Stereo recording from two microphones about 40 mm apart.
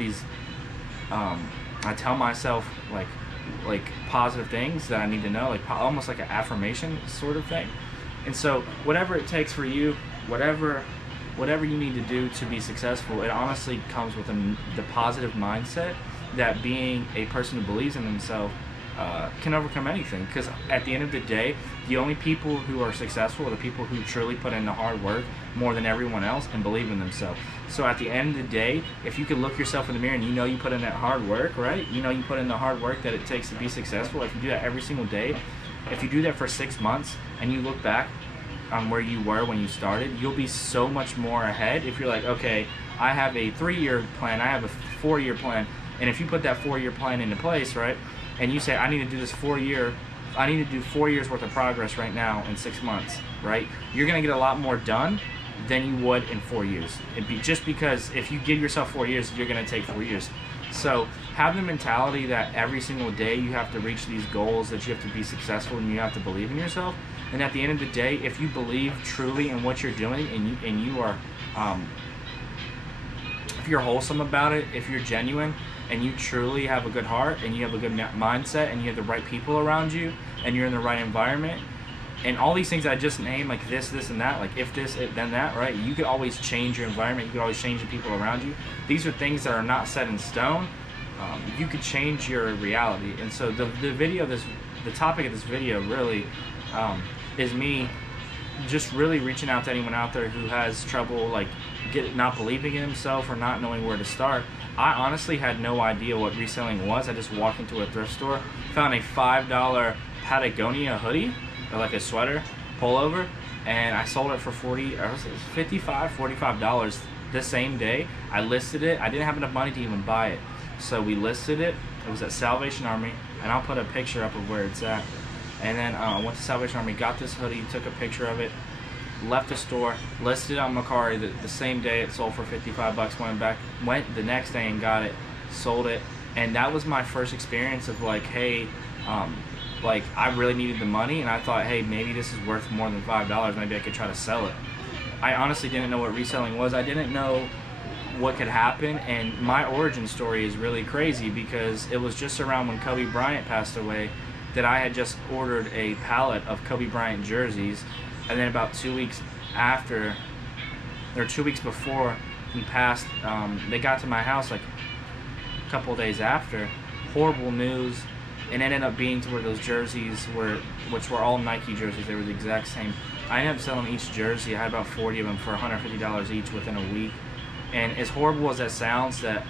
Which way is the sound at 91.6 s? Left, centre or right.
Centre.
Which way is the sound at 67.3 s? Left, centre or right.
Centre.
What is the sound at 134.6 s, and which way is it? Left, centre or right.
Air conditioning, centre.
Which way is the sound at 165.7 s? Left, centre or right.
Centre.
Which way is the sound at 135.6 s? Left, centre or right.
Centre.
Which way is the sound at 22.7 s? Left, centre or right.
Centre.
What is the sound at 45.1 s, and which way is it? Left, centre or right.
Speech, centre.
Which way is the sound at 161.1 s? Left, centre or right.
Centre.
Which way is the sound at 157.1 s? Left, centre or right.
Centre.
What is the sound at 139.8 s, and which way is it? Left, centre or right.
Speech, centre.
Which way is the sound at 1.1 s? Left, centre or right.
Centre.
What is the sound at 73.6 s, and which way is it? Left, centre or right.
Speech, centre.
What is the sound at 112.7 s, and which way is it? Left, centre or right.
Speech, centre.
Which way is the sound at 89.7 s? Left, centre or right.
Centre.